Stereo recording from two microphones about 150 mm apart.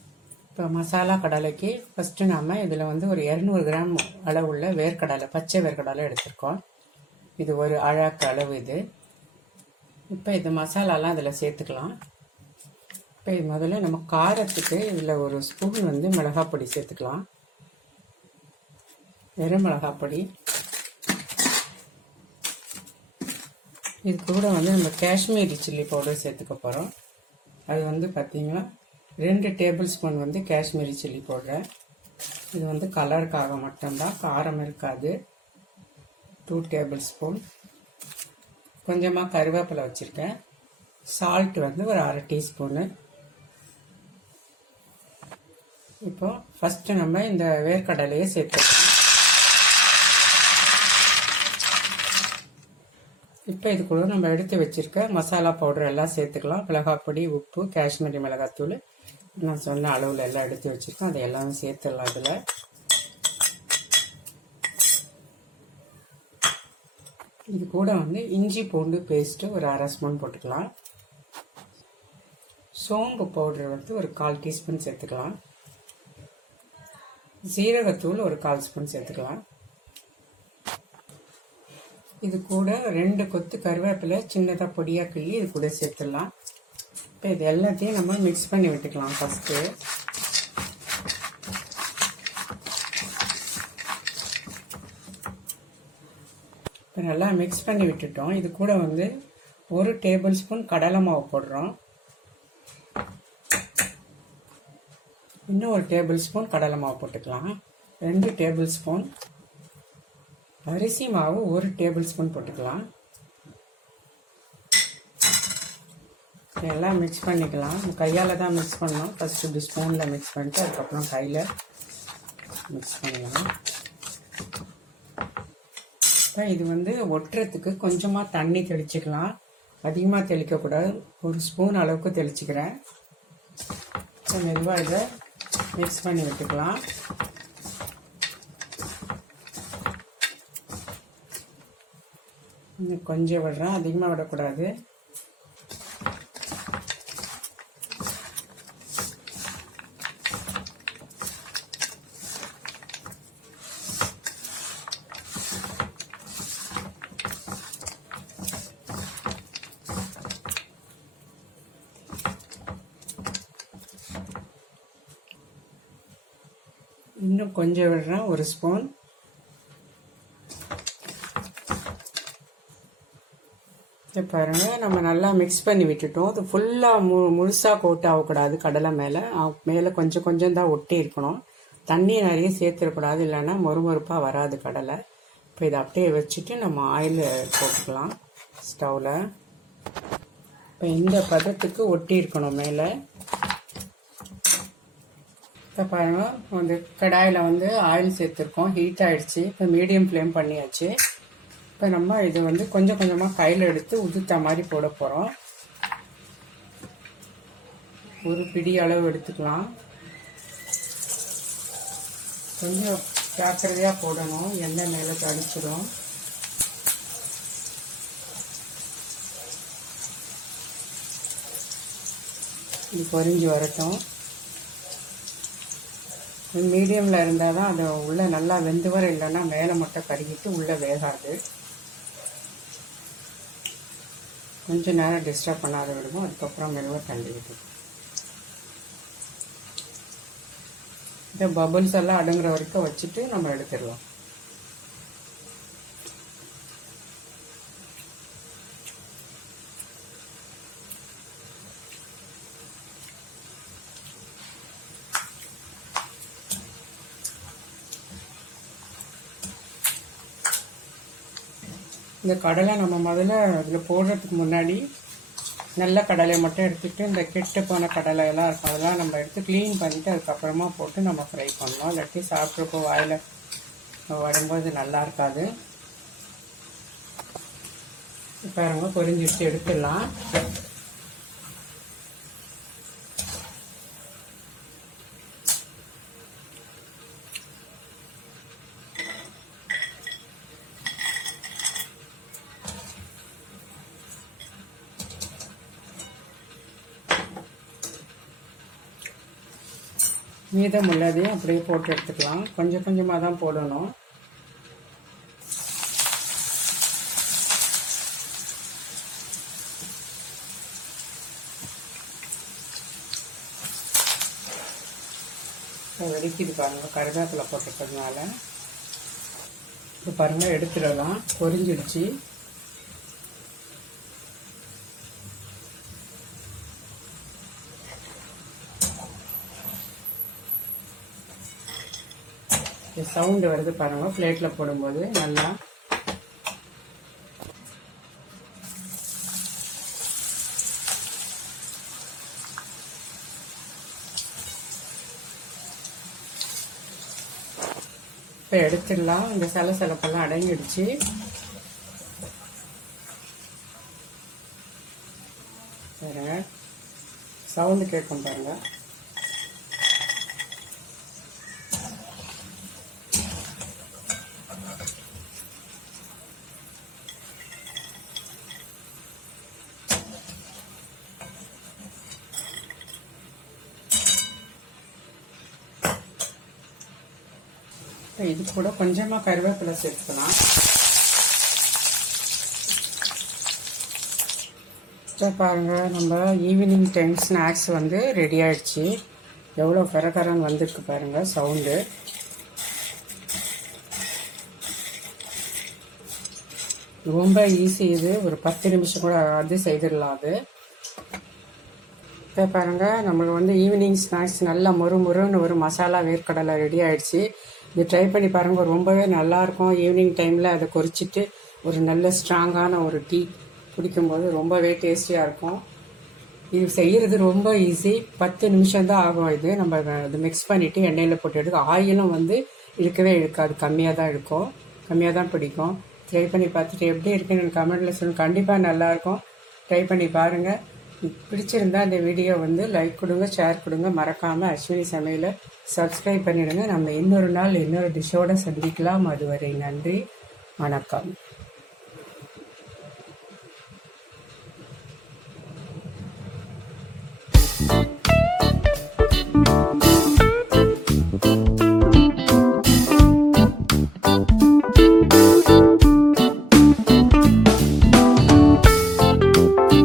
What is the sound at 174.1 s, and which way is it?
Speech, 50° right (ahead or behind).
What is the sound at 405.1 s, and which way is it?
Speech, 15° right (ahead or behind).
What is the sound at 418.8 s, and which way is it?
Speech, 40° right (ahead or behind).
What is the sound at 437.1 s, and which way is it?
Speech, 25° right (ahead or behind).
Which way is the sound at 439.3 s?
20° right (ahead or behind).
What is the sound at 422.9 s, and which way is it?
Speech, 30° right (ahead or behind).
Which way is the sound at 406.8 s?
25° right (ahead or behind).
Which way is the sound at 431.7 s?
30° right (ahead or behind).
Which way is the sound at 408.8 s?
45° right (ahead or behind).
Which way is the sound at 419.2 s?
25° right (ahead or behind).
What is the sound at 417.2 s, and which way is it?
Speech, 25° right (ahead or behind).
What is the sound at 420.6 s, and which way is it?
Speech, 40° right (ahead or behind).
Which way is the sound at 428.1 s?
25° right (ahead or behind).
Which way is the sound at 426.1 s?
35° right (ahead or behind).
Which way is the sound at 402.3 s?
20° right (ahead or behind).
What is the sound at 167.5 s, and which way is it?
Speech, 60° right (ahead or behind).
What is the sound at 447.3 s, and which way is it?
Music, centre (ahead or behind).